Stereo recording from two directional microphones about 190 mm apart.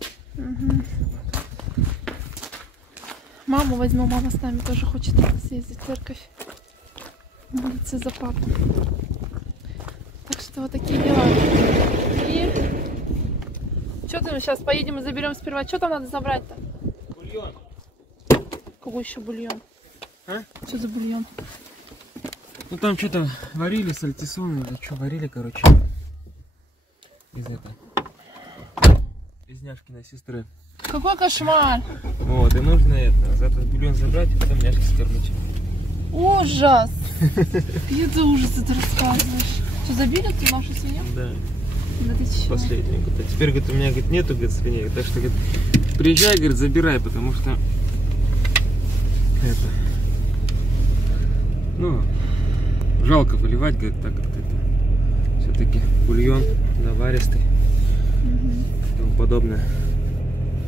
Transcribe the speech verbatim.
Угу. Маму возьму, мама с нами тоже хочет съездить в церковь. Молиться за папу. Так что вот такие дела. И что-то мы сейчас поедем и заберем сперва. Что там надо забрать-то? Бульон. Какой еще бульон? А? Что за бульон? Ну там что-то варили, сальтисон, или что варили, короче. Из этого. Из няшкиной сестры. Какой кошмар! Вот, и нужно это, за этот бульон забрать и потом няшки скормить. Ужас! Какие ты ужасы ты рассказываешь. Что, забили ты нашу свинью? Да. Да ты чего? Последнюю. А теперь, говорит, у меня, говорит, нету, говорит, свиней. Так что, говорит, приезжай, говорит, забирай, потому что это, ну, жалко выливать, говорит, так как это все-таки бульон наваристый и тому подобное.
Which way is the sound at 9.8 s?
Centre (ahead or behind).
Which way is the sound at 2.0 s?
Centre (ahead or behind).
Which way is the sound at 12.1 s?
40° right (ahead or behind).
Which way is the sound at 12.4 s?
45° right (ahead or behind).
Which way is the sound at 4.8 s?
5° right (ahead or behind).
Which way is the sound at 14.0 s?
10° left (ahead or behind).